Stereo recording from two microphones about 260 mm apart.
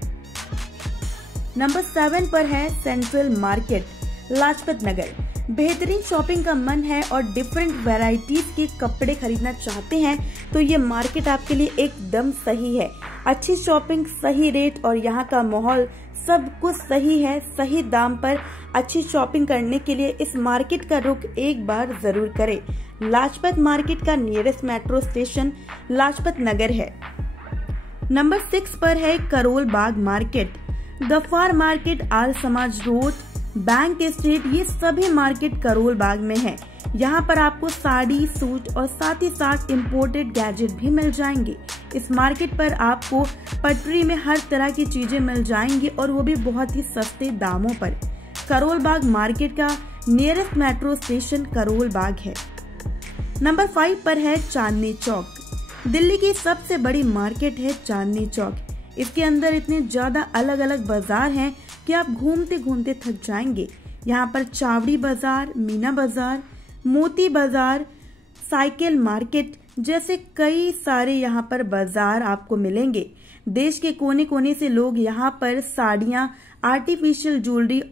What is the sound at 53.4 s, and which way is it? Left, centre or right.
Speech, centre.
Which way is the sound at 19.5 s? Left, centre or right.
Centre.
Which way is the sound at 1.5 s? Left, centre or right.
Centre.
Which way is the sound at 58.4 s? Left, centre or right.
Centre.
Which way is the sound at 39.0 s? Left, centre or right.
Centre.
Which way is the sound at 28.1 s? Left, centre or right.
Centre.